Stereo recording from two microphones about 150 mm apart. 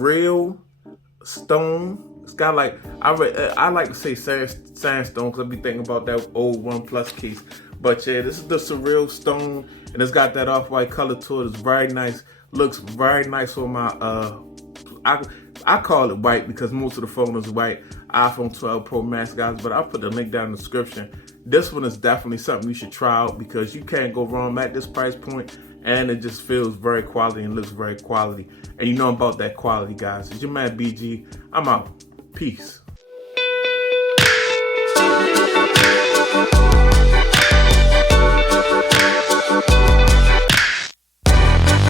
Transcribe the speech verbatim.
real stone skylight. I re I like to say sand sandstone because I be thinking about that old OnePlus case. But yeah, this is the surreal stone, and it's got that off-white color to it. It's very nice. Looks very nice on my uh, I I call it white because most of the phone is white. iPhone twelve Pro Max, guys. But I'll put the link down in the description. This one is definitely something you should try out because you can't go wrong at this price point, and it just feels very quality and looks very quality. And you know about that quality, guys. It's your man B G. I'm out. Peace.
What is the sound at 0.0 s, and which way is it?
Speech, 20° left (ahead or behind).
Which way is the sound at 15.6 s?
20° left (ahead or behind).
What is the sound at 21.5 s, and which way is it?
Speech, 20° left (ahead or behind).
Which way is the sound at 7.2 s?
20° left (ahead or behind).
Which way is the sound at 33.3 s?
Centre (ahead or behind).